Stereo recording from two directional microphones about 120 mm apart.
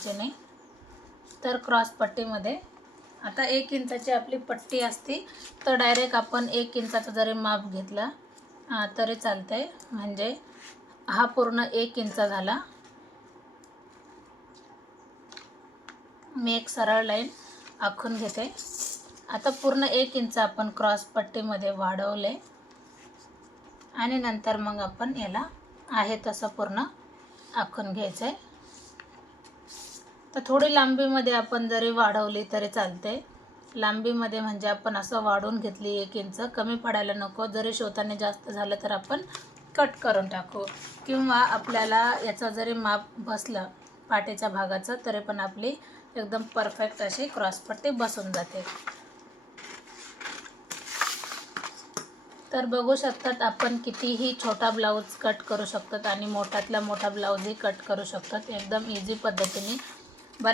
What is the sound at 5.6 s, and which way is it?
A woman's voice, 15° right (ahead or behind).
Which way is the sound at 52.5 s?
15° right (ahead or behind).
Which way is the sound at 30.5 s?
20° right (ahead or behind).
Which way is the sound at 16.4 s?
10° right (ahead or behind).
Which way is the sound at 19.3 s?
15° right (ahead or behind).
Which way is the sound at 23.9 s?
Centre (ahead or behind).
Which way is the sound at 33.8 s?
30° right (ahead or behind).